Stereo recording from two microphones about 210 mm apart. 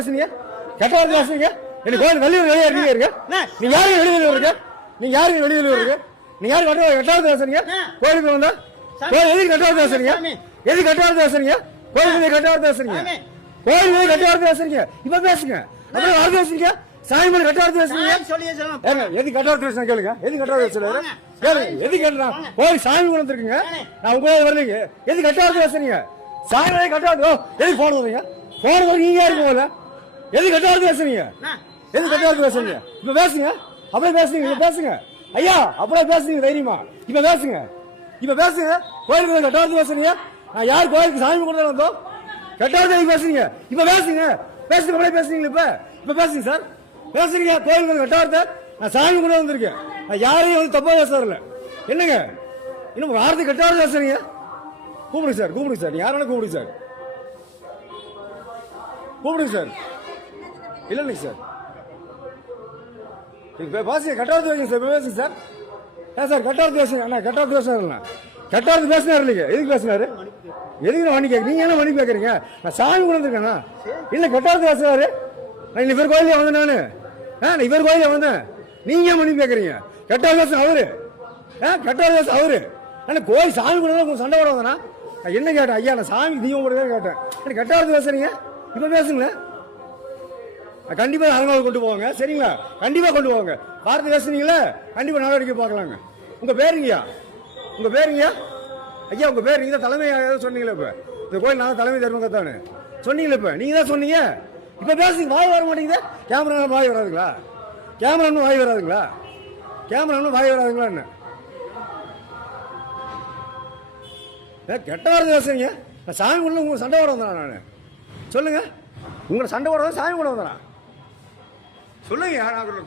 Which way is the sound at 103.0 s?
55° right (ahead or behind).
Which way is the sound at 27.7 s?
35° right (ahead or behind).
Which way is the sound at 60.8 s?
15° right (ahead or behind).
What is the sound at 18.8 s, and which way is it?
A man's voice, 30° right (ahead or behind).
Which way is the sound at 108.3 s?
45° right (ahead or behind).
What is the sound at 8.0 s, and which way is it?
A man's voice, 60° right (ahead or behind).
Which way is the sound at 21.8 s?
30° right (ahead or behind).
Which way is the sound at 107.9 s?
30° right (ahead or behind).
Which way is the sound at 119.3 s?
5° right (ahead or behind).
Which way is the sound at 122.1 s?
55° left (ahead or behind).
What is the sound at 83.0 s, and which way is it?
A man's voice, 30° right (ahead or behind).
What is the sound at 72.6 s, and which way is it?
Speech, 35° right (ahead or behind).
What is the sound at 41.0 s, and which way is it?
A man's voice, 25° right (ahead or behind).